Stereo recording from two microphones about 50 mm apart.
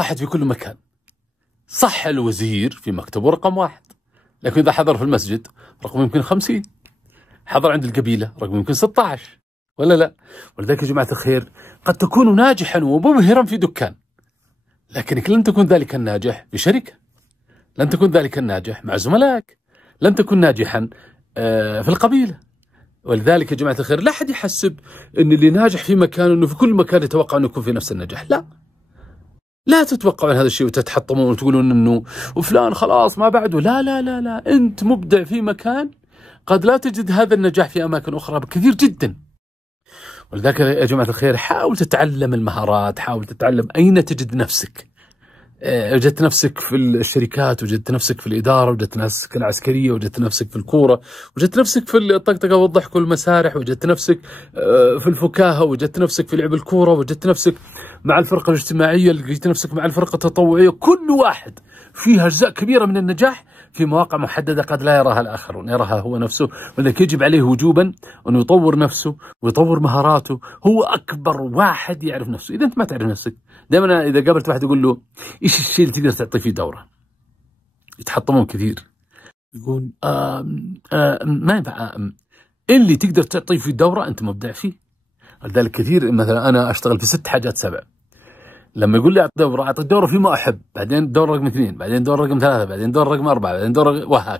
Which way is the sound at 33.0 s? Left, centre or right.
Right.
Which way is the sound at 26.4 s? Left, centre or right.
Centre.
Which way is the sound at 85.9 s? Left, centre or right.
Right.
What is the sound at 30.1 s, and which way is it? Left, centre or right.
A man's voice, centre.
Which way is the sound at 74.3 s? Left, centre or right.
Right.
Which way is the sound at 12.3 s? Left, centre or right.
Centre.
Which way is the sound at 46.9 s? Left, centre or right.
Right.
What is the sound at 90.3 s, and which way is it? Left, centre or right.
Speech, right.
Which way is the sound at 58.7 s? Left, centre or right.
Centre.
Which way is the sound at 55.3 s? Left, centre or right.
Centre.